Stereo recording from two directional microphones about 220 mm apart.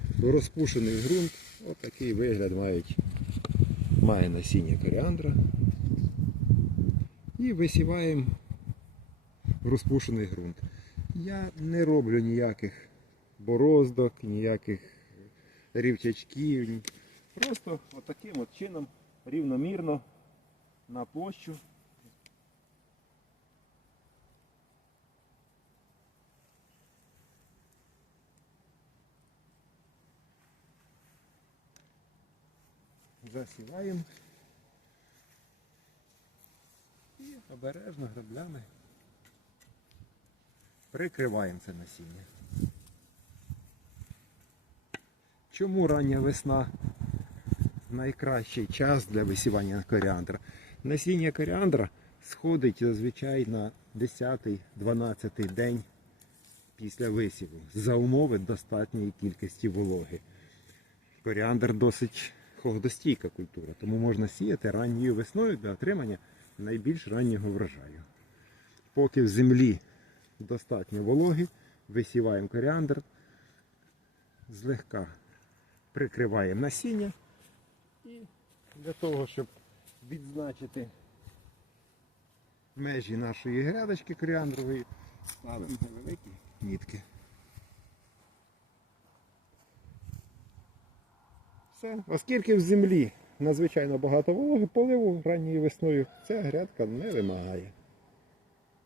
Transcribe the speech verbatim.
розпушений ґрунт. Ось такий вигляд мають, має насіння коріандра. І висіваємо в розпушений ґрунт. Я не роблю ніяких бороздок, ніяких рівчачків. Просто от таким от чином рівномірно на площу. Засіваємо і обережно граблями прикриваємо це насіння. Чому рання весна найкращий час для висівання коріандра? Насіння коріандра сходить зазвичай на десятий-дванадцятий день після висіву, за умови достатньої кількості вологи. Коріандр досить холодостійка культура, тому можна сіяти ранньою весною для отримання найбільш раннього врожаю. Поки в землі достатньо вологи, висіваємо коріандр, злегка прикриваємо насіння і для того, щоб відзначити межі нашої грядочки коріандрової, ставимо невеликі нітки. Все. Оскільки в землі надзвичайно багато вологи, поливу ранньою весною ця грядка не вимагає.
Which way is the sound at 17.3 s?
35° left (ahead or behind).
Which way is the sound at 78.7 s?
10° left (ahead or behind).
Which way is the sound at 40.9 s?
55° left (ahead or behind).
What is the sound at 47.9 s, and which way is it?
Speech, 55° left (ahead or behind).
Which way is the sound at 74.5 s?
55° left (ahead or behind).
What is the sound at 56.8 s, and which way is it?
Speech, 55° left (ahead or behind).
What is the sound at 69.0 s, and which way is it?
Speech, 55° left (ahead or behind).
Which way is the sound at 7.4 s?
45° left (ahead or behind).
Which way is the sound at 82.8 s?
55° left (ahead or behind).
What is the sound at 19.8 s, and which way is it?
Speech, 30° left (ahead or behind).